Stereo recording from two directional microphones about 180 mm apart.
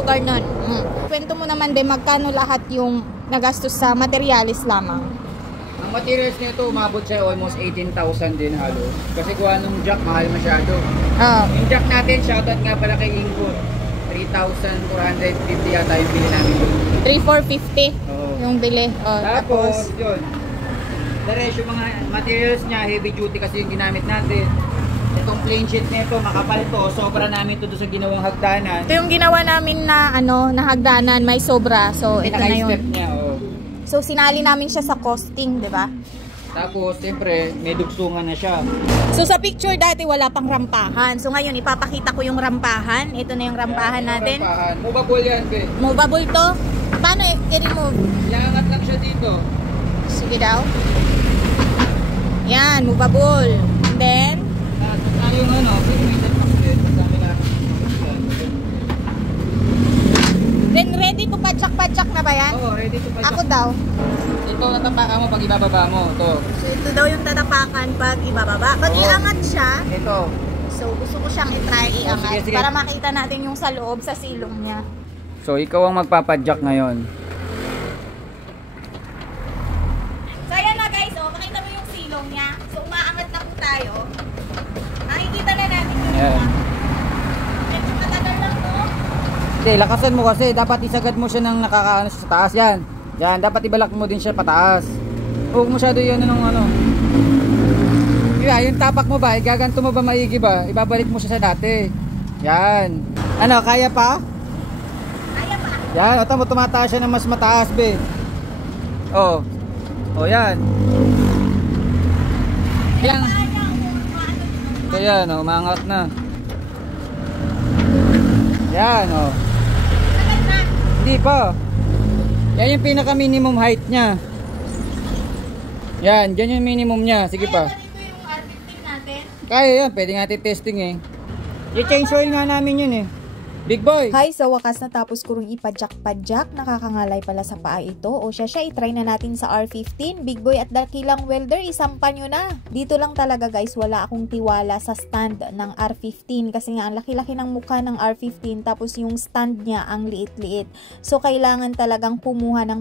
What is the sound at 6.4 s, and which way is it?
Speech, 20° right (ahead or behind).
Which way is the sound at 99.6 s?
25° right (ahead or behind).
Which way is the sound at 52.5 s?
25° right (ahead or behind).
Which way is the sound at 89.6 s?
15° right (ahead or behind).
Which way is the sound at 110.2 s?
15° right (ahead or behind).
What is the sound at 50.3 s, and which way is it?
Speech, 20° right (ahead or behind).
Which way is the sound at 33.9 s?
20° right (ahead or behind).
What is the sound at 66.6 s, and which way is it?
Speech, 15° right (ahead or behind).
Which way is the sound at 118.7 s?
15° right (ahead or behind).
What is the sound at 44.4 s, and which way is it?
Speech, 55° right (ahead or behind).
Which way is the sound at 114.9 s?
35° right (ahead or behind).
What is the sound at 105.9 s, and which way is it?
Speech, 15° right (ahead or behind).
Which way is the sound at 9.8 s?
20° right (ahead or behind).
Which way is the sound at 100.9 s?
50° right (ahead or behind).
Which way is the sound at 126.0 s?
30° right (ahead or behind).